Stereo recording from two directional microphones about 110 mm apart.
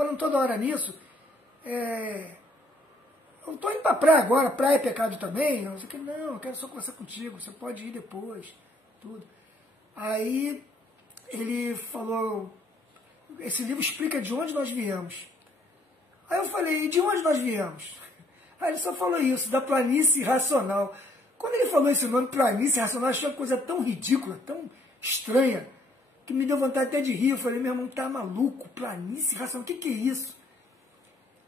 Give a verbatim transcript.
falando toda hora nisso, é, eu estou indo para a praia agora, praia é pecado também, não sei o que, não, eu quero só conversar contigo, você pode ir depois, tudo. Aí ele falou, esse livro explica de onde nós viemos. Aí eu falei, de onde nós viemos? Aí ele só falou isso, da planície racional. Quando ele falou esse nome, planície racional, eu achei uma coisa tão ridícula, tão estranha, que me deu vontade até de rir. Eu falei, meu irmão, tá maluco? Planície racional, o que, que é isso?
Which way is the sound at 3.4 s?
15° right (ahead or behind).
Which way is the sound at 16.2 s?
15° right (ahead or behind).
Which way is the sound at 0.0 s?
15° right (ahead or behind).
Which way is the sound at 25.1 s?
20° right (ahead or behind).